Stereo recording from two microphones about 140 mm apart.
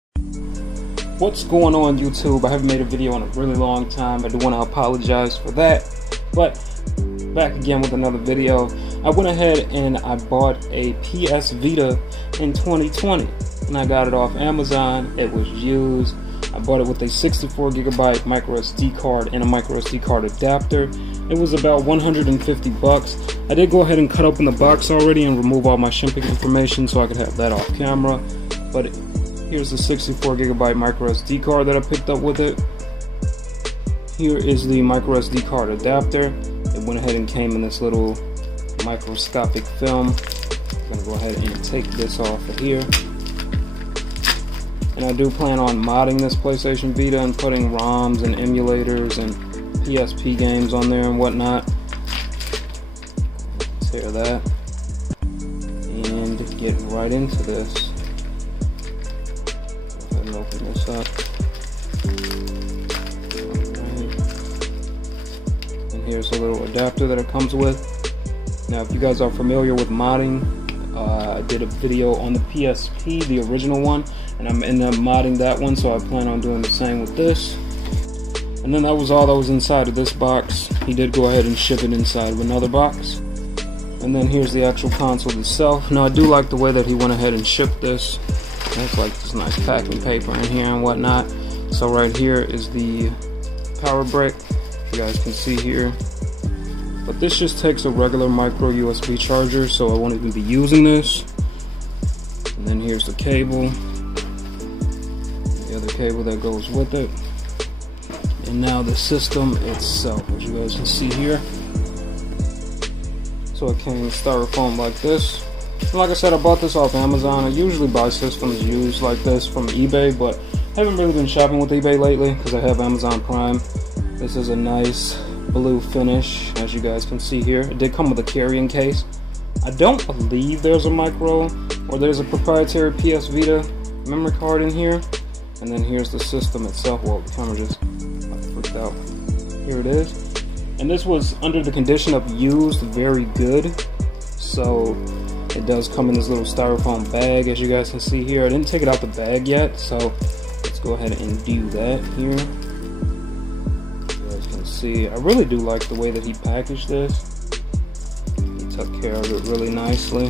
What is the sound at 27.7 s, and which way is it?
Speech, 30° left (ahead or behind).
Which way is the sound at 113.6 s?
25° left (ahead or behind).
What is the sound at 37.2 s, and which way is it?
Speech, 30° left (ahead or behind).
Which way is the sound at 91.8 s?
25° left (ahead or behind).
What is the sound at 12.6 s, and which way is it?
Speech, 25° left (ahead or behind).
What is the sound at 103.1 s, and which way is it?
Speech, 50° left (ahead or behind).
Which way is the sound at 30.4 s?
25° left (ahead or behind).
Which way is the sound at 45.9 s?
25° left (ahead or behind).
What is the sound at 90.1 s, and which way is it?
Speech, 45° left (ahead or behind).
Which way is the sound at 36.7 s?
25° left (ahead or behind).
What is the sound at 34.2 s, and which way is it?
Speech, 25° left (ahead or behind).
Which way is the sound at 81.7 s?
Centre (ahead or behind).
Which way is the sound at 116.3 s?
Centre (ahead or behind).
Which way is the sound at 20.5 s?
50° left (ahead or behind).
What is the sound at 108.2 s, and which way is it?
Music, centre (ahead or behind).